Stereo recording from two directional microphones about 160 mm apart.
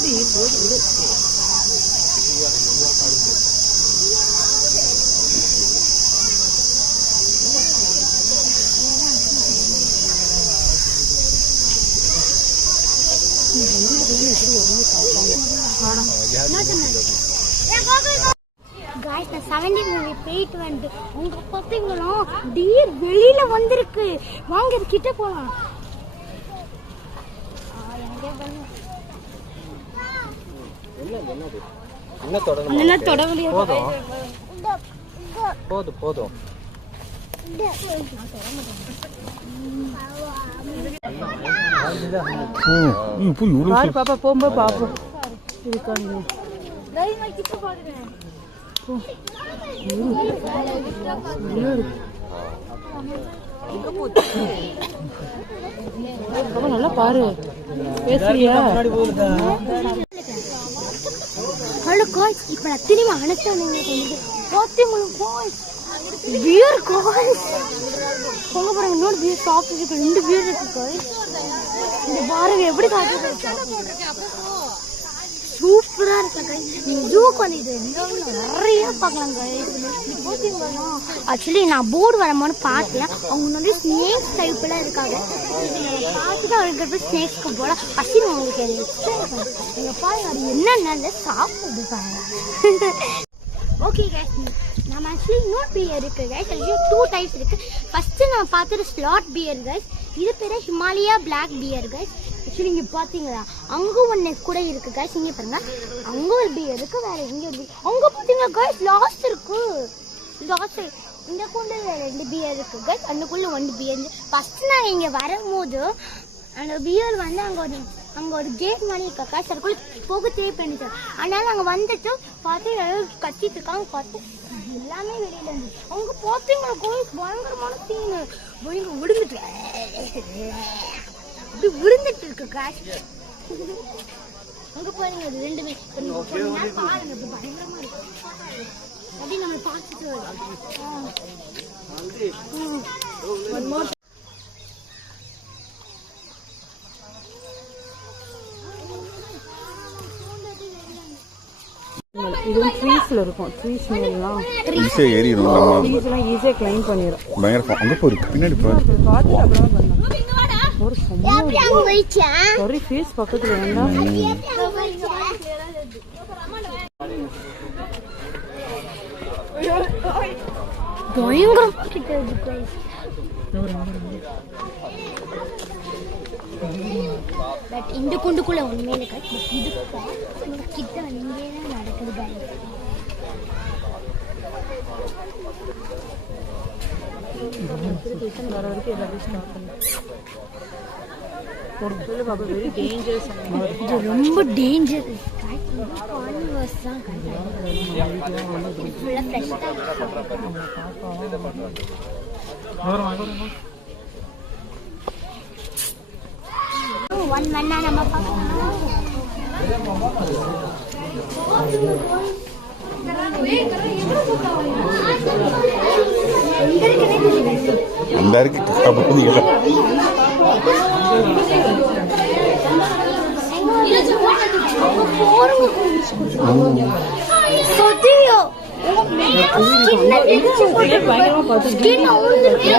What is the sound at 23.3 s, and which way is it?
Speech, 15° left (ahead or behind).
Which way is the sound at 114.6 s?
5° right (ahead or behind).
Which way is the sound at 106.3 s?
Centre (ahead or behind).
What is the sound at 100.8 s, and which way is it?
Speech, centre (ahead or behind).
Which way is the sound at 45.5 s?
20° left (ahead or behind).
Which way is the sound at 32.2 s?
25° right (ahead or behind).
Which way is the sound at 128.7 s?
15° right (ahead or behind).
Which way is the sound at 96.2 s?
Centre (ahead or behind).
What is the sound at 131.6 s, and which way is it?
Speech, centre (ahead or behind).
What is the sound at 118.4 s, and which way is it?
A child's voice, 15° left (ahead or behind).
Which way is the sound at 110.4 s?
5° right (ahead or behind).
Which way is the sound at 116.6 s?
Centre (ahead or behind).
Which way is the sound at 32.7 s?
40° right (ahead or behind).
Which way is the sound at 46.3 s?
30° left (ahead or behind).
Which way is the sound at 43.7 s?
30° right (ahead or behind).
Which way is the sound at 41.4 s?
15° left (ahead or behind).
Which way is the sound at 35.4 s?
5° left (ahead or behind).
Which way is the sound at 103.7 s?
5° right (ahead or behind).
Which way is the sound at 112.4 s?
25° right (ahead or behind).